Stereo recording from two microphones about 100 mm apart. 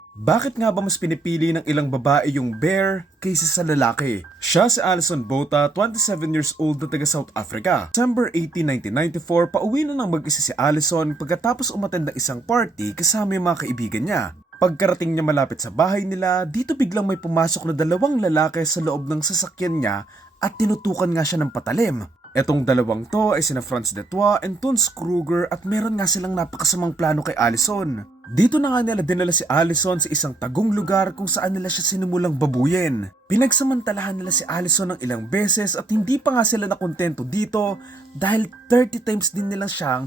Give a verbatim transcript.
Bakit nga ba mas pinipili ng ilang babae yung bear kaysa sa lalaki? Siya si Alison Botha, twenty-seven years old na taga South Africa. December eighteen, nineteen ninety-four, pauwi na ng mag-isa si Alison pagkatapos umattend ng isang party kasama yung mga kaibigan niya. Pagkarating niya malapit sa bahay nila, dito biglang may pumasok na dalawang lalaki sa loob ng sasakyan niya at tinutukan nga siya ng patalim. Etong dalawang to ay sina Franz Detroit and Tons Kruger at meron nga silang napakasamang plano kay Alison. Dito na nga nila dinala si Alison sa isang tagong lugar kung saan nila siya sinimulang babuyin. Pinagsamantalahan nila si Alison ng ilang beses at hindi pa nga sila nakontento dito dahil thirty times din nila siyang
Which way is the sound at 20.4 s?
35° left (ahead or behind).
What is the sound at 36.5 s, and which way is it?
Speech, 15° left (ahead or behind).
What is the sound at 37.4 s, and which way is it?
Speech, 35° left (ahead or behind).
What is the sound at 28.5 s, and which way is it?
Speech, 45° left (ahead or behind).